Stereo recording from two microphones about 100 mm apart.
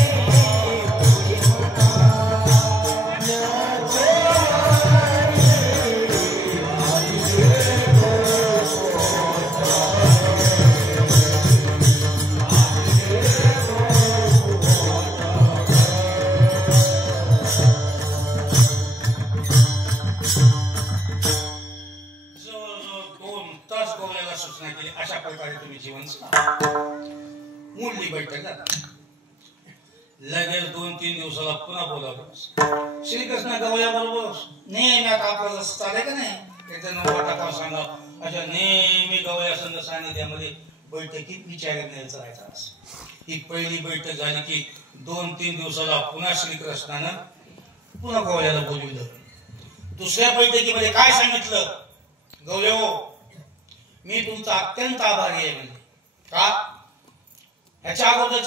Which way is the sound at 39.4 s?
30° right (ahead or behind).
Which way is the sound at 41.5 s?
30° right (ahead or behind).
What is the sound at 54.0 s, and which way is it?
A man's voice, 30° right (ahead or behind).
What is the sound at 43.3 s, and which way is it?
A man's voice, 30° right (ahead or behind).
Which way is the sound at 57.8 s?
35° right (ahead or behind).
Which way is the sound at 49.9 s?
30° right (ahead or behind).